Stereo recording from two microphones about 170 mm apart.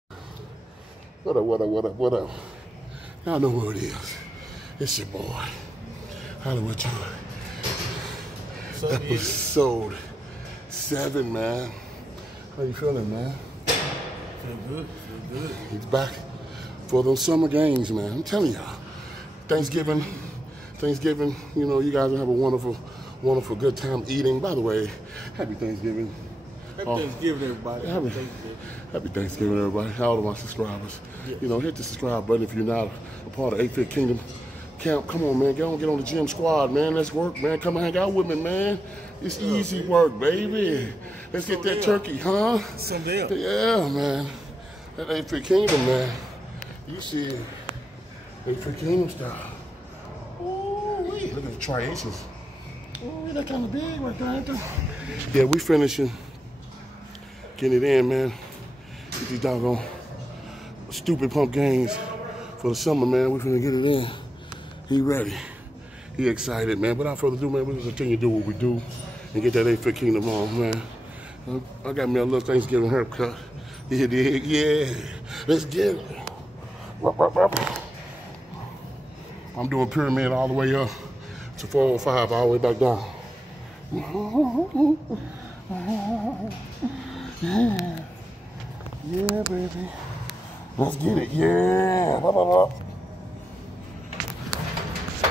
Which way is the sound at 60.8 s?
Centre (ahead or behind).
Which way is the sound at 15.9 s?
Centre (ahead or behind).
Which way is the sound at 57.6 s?
Centre (ahead or behind).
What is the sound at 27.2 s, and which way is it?
Speech, 20° right (ahead or behind).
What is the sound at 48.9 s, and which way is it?
Speech, 20° left (ahead or behind).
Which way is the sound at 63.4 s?
15° left (ahead or behind).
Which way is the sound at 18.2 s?
Centre (ahead or behind).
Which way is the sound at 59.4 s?
Centre (ahead or behind).